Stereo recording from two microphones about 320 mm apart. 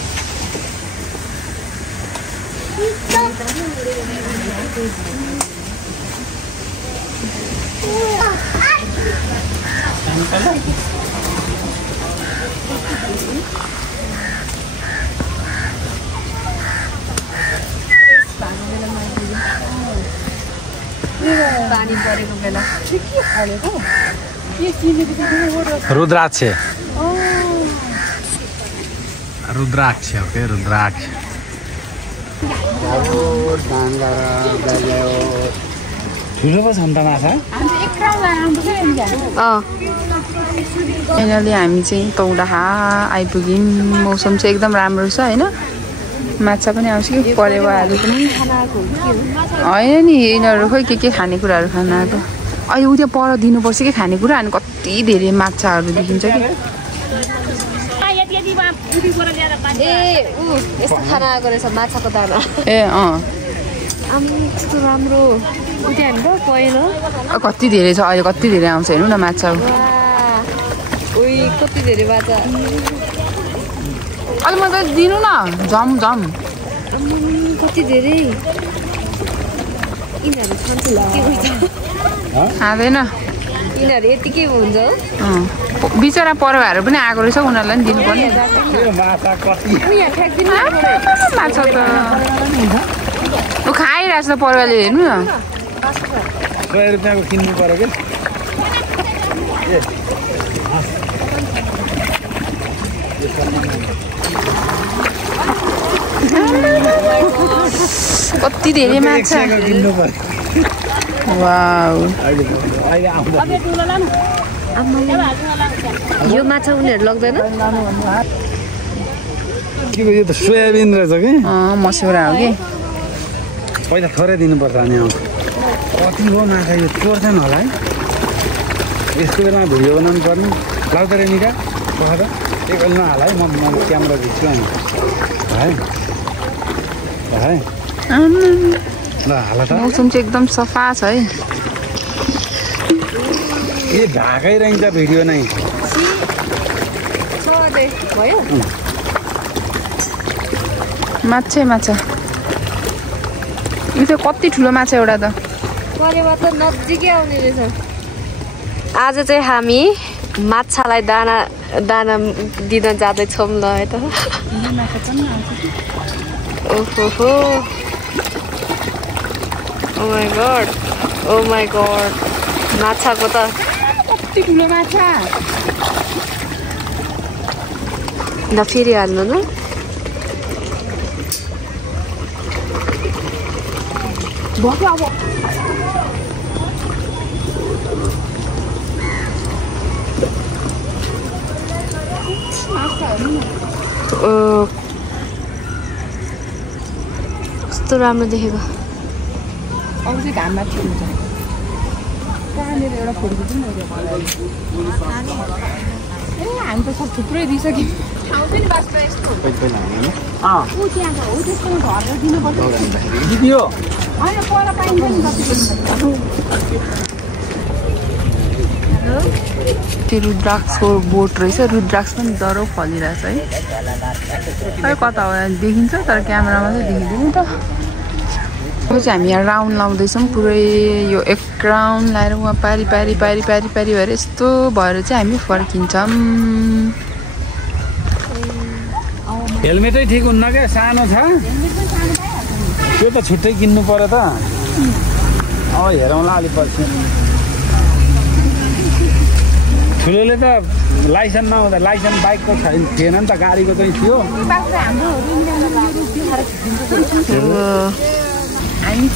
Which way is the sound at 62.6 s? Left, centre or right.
Centre.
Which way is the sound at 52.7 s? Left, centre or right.
Centre.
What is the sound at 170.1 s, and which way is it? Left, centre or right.
Speech, centre.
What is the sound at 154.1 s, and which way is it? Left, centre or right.
Speech, centre.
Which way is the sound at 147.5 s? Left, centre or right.
Right.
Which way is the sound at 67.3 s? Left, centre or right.
Centre.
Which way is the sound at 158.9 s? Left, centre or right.
Centre.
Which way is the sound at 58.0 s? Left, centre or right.
Right.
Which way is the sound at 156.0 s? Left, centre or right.
Right.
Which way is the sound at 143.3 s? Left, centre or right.
Left.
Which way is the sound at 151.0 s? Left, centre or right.
Centre.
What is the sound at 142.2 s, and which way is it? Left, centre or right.
Boat, left.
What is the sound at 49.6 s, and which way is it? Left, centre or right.
Speech, centre.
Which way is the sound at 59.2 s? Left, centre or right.
Right.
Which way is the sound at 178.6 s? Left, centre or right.
Centre.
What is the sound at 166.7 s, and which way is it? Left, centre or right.
Speech, centre.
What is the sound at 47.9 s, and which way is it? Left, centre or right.
Speech, left.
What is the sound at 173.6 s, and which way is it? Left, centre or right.
Splash, right.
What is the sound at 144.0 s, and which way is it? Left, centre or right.
Speech, right.